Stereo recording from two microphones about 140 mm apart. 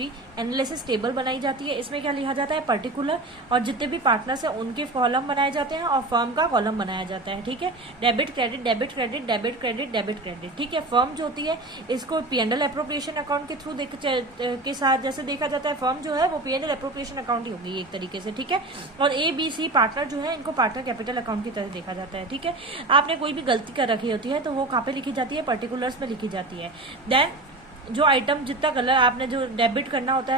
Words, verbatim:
Analysis table बनाई जाती है। इसमें क्या लिखा जाता है, पर्टिकुलर और जितने भी पार्टनर्स हैं उनके कॉलम बनाए जाते हैं और फर्म का कॉलम बनाया जाता है। ठीक है, debit credit debit credit debit credit debit credit. ठीक है, फर्म जो होती है इसको P and L appropriation account के थ्रू के साथ जैसे देखा जाता है, फर्म जो है वो P and L appropriation account ही होगी एक तरीके से। ठीक है, और ए बी सी पार्टनर जो है इनको पार्टनर कैपिटल अकाउंट की तरह देखा जाता है। ठीक है, आपने कोई भी गलती कर रखी होती है तो वो कहाँ पे लिखी जाती है, पर्टिकुलर्स में लिखी जाती है। देन जो आइटम जितना कलर आपने जो डेबिट करना होता है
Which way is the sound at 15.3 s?
30° right (ahead or behind).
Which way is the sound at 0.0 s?
30° right (ahead or behind).